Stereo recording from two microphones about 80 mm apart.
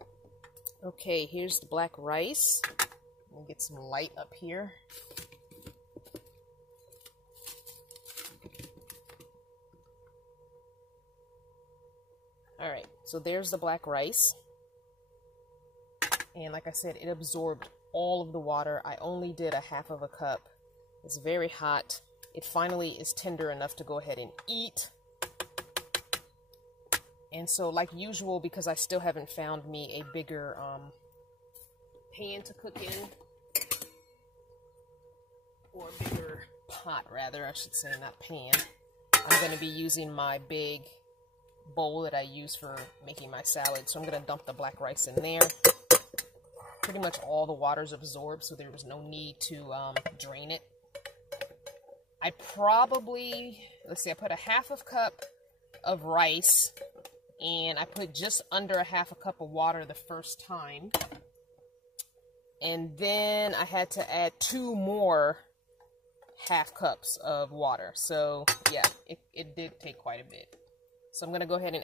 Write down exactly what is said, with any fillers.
Okay, here's the black rice. We'll get some light up here. Alright, so there's the black rice. And like I said, it absorbed all of the water. I only did a half of a cup. It's very hot. It finally is tender enough to go ahead and eat. And so, like usual, because I still haven't found me a bigger um, pan to cook in, or a bigger pot, rather, I should say, not pan, I'm going to be using my big bowl that I use for making my salad. So I'm going to dump the black rice in there. Pretty much all the water's absorbed, so there was no need to um, drain it. I probably, let's see, I put a half of cup of rice, and I put just under a half a cup of water the first time. And then I had to add two more half cups of water. So yeah, it, it did take quite a bit. So I'm going to go ahead and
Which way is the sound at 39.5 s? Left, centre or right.
Left.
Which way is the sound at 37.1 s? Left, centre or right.
Left.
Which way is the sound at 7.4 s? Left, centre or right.
Centre.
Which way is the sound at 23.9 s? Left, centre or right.
Left.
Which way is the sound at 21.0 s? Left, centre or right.
Left.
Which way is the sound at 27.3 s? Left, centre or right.
Left.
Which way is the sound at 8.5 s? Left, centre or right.
Centre.